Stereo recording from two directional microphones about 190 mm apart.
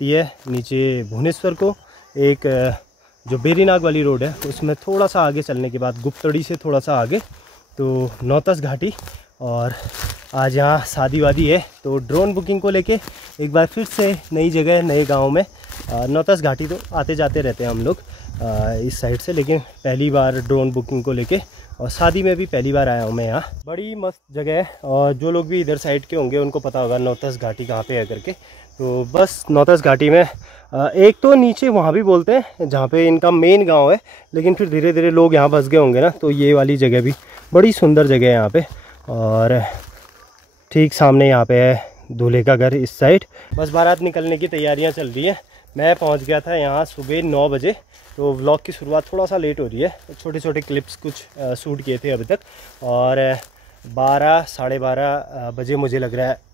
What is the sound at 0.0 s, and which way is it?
Speech, 25° left (ahead or behind).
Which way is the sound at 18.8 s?
20° left (ahead or behind).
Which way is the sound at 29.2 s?
10° left (ahead or behind).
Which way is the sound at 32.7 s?
5° left (ahead or behind).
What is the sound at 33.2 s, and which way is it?
Speech, 15° left (ahead or behind).